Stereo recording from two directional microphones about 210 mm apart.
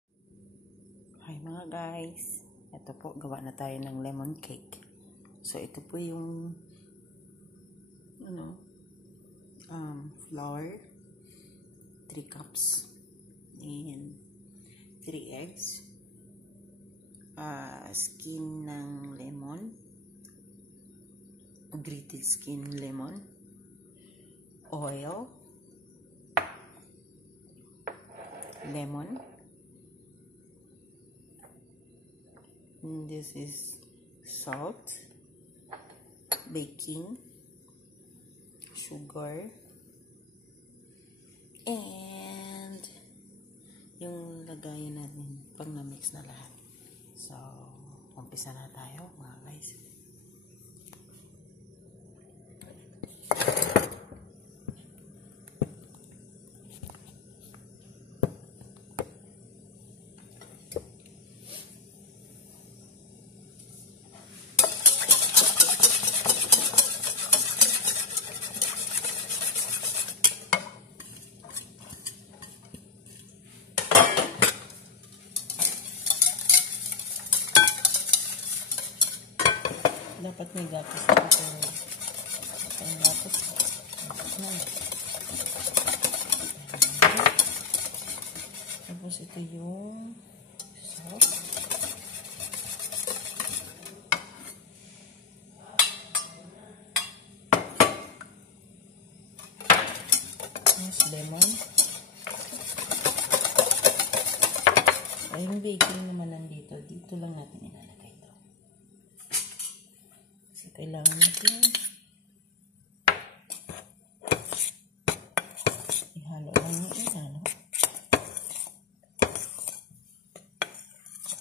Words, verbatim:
Hi mga guys, ito po, gawa na tayo ng lemon cake. So ito po yung ano, um, flour, three cups, and three eggs, uh, skin ng lemon, grated skin lemon, oil, lemon, and this is salt, baking, sugar, and yung lagayan natin pag na-mix na lahat. So, umpisa na tayo mga guys. Dapat may gatas ito. May gatas. Tapos ito yung salt. Tapos lemon. Ay, yung baking naman nandito. Dito lang natin ilalagay. Kailangan natin ihalo lang yung ihalo.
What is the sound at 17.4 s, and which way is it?
Music, 10° right (ahead or behind).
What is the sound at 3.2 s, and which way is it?
Speech, 5° left (ahead or behind).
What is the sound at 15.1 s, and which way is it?
Speech, 25° left (ahead or behind).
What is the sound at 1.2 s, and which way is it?
Speech, 10° left (ahead or behind).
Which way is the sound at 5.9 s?
20° left (ahead or behind).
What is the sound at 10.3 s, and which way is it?
Speech, 20° left (ahead or behind).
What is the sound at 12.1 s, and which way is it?
Speech, 25° left (ahead or behind).